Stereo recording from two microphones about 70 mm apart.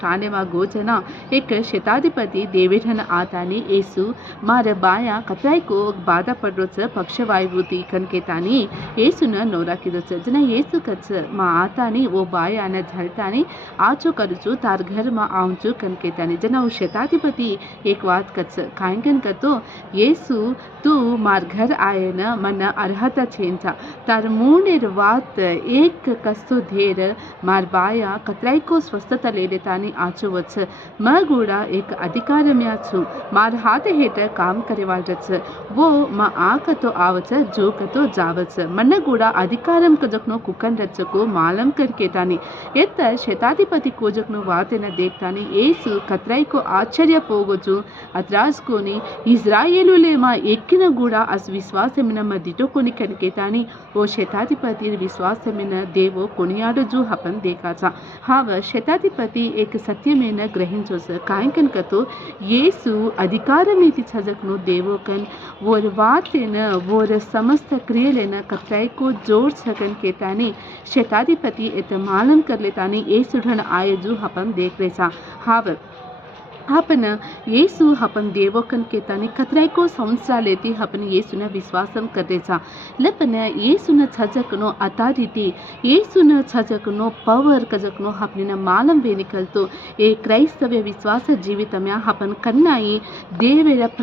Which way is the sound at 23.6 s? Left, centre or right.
Right.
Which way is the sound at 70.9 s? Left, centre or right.
Right.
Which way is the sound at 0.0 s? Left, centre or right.
Right.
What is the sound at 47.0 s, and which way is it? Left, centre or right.
A woman's voice, right.